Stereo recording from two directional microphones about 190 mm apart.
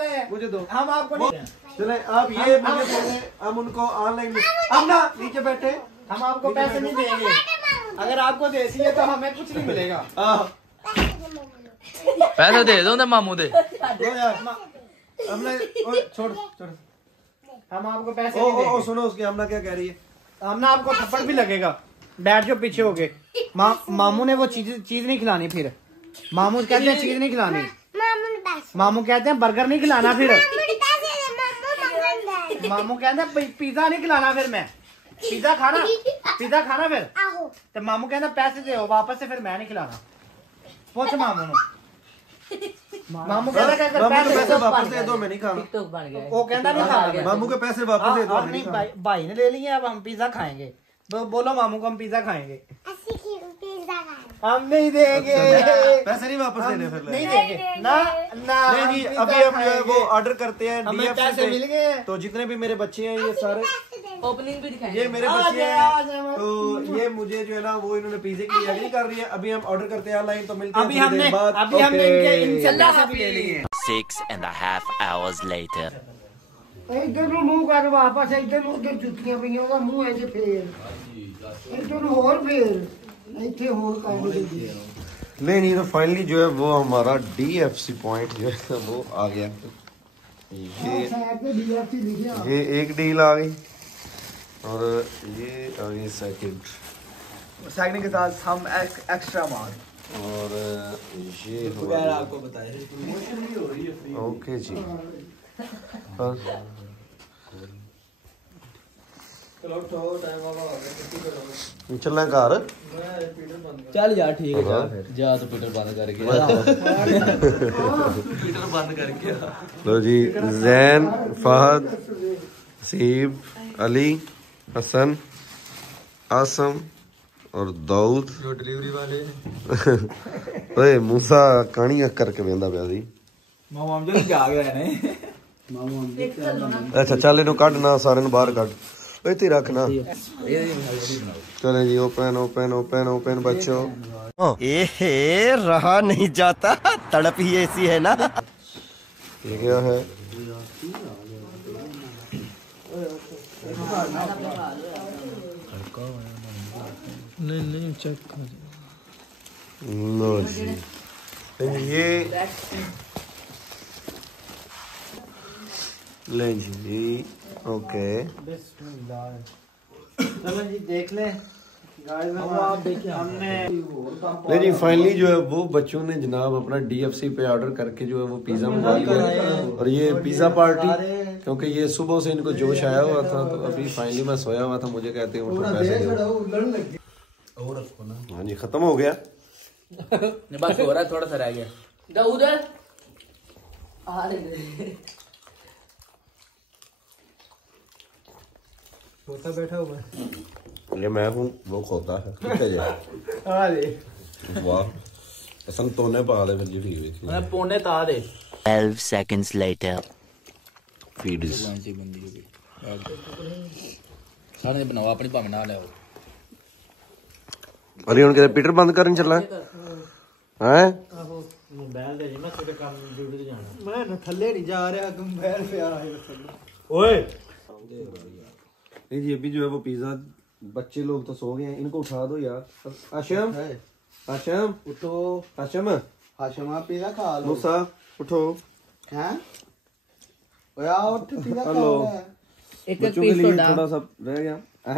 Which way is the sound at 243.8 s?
25° left (ahead or behind).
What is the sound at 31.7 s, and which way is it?
Children playing, centre (ahead or behind).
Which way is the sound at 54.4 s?
5° right (ahead or behind).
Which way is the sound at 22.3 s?
5° right (ahead or behind).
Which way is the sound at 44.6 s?
Centre (ahead or behind).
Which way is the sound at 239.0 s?
40° left (ahead or behind).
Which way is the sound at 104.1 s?
10° right (ahead or behind).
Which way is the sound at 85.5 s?
15° right (ahead or behind).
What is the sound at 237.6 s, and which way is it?
Speech, 5° left (ahead or behind).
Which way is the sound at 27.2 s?
15° right (ahead or behind).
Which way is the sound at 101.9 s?
35° right (ahead or behind).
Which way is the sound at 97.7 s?
5° right (ahead or behind).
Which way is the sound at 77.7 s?
45° right (ahead or behind).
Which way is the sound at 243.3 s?
40° left (ahead or behind).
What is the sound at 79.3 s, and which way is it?
A man's voice, 55° right (ahead or behind).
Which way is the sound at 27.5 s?
Centre (ahead or behind).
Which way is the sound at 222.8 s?
10° left (ahead or behind).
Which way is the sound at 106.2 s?
10° right (ahead or behind).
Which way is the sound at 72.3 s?
50° right (ahead or behind).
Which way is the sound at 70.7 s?
10° right (ahead or behind).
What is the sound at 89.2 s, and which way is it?
Speech, centre (ahead or behind).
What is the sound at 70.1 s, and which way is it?
A man's voice, centre (ahead or behind).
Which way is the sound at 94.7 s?
5° right (ahead or behind).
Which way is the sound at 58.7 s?
Centre (ahead or behind).